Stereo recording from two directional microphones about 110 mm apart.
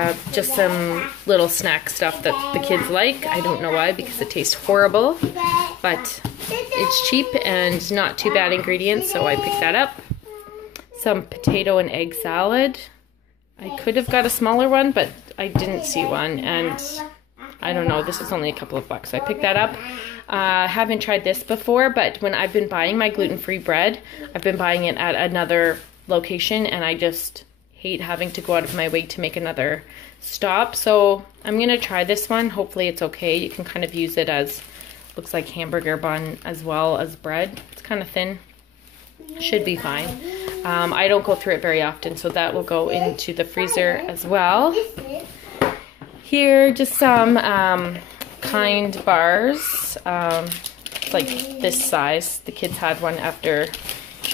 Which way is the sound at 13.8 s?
20° right (ahead or behind).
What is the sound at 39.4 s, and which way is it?
Speech, 35° right (ahead or behind).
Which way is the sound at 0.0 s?
20° right (ahead or behind).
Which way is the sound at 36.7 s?
20° right (ahead or behind).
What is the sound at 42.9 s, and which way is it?
Speech, 35° right (ahead or behind).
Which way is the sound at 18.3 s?
25° right (ahead or behind).